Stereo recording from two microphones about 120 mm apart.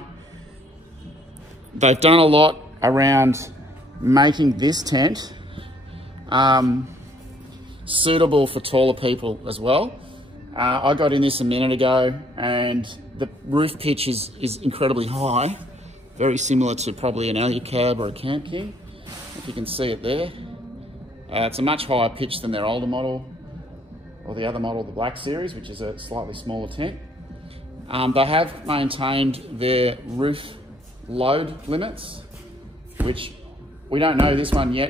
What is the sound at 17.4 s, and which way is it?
A man's voice, 60° right (ahead or behind).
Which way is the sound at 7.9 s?
45° right (ahead or behind).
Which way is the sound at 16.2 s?
80° right.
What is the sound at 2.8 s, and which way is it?
Speech, 30° right (ahead or behind).